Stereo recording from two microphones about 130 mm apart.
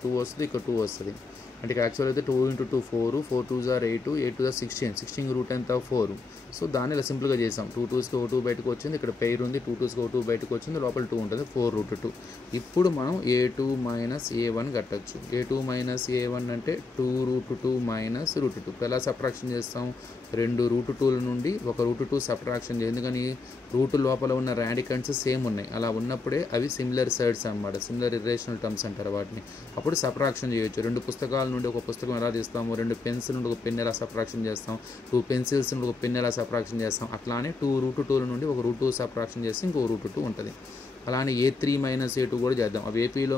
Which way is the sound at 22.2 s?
25° left (ahead or behind).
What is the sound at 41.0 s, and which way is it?
Speech, 25° left (ahead or behind).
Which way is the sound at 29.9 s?
25° left (ahead or behind).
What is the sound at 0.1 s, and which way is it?
Speech, 25° left (ahead or behind).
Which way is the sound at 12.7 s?
25° left (ahead or behind).